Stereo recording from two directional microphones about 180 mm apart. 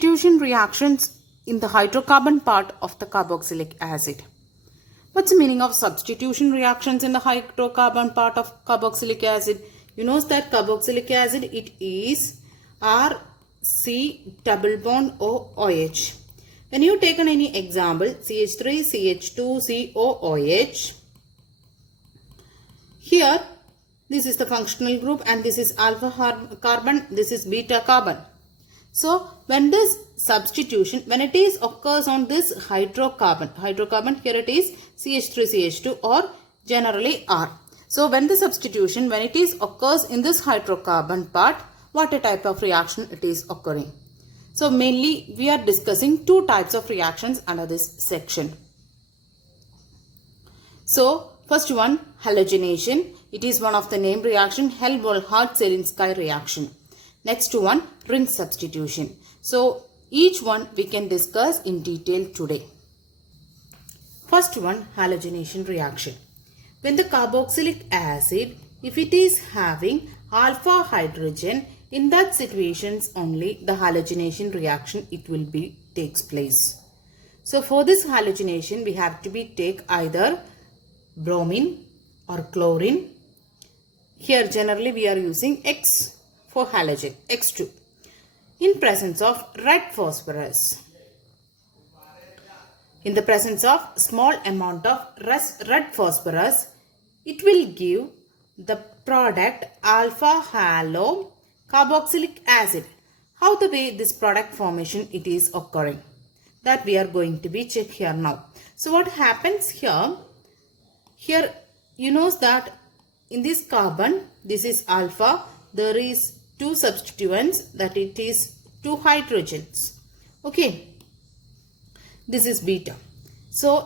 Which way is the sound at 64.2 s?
50° right (ahead or behind).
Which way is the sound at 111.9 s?
45° right (ahead or behind).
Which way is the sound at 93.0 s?
45° right (ahead or behind).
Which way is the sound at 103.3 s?
45° right (ahead or behind).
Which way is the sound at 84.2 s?
45° right (ahead or behind).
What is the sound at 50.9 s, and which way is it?
A woman's voice, 35° right (ahead or behind).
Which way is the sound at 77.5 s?
50° right (ahead or behind).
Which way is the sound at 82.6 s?
45° right (ahead or behind).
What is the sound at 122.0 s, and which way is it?
A woman's voice, 45° right (ahead or behind).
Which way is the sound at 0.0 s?
15° right (ahead or behind).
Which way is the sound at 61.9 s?
20° right (ahead or behind).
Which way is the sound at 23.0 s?
40° right (ahead or behind).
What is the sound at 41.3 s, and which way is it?
A woman's voice, 25° right (ahead or behind).